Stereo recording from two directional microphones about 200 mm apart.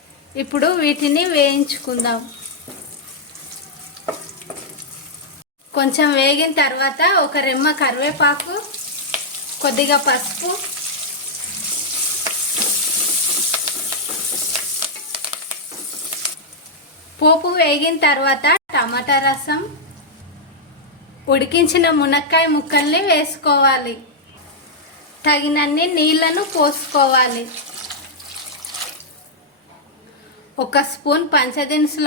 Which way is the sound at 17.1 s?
55° left (ahead or behind).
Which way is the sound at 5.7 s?
55° left (ahead or behind).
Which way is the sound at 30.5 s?
55° left (ahead or behind).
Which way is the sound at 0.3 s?
50° left (ahead or behind).